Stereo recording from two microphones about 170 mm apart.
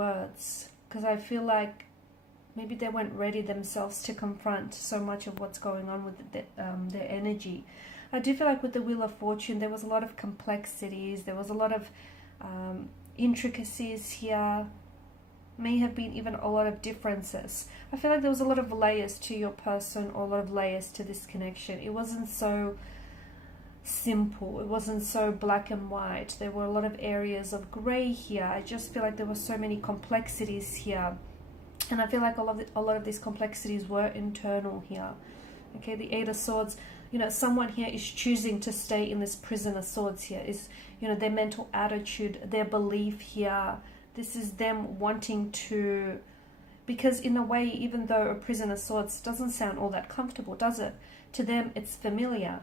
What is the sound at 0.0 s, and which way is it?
A woman's voice, 45° left (ahead or behind).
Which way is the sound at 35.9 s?
45° left (ahead or behind).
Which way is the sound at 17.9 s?
50° left (ahead or behind).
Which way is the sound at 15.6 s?
50° left (ahead or behind).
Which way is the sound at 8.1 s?
45° left (ahead or behind).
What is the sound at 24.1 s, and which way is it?
A woman's voice, 45° left (ahead or behind).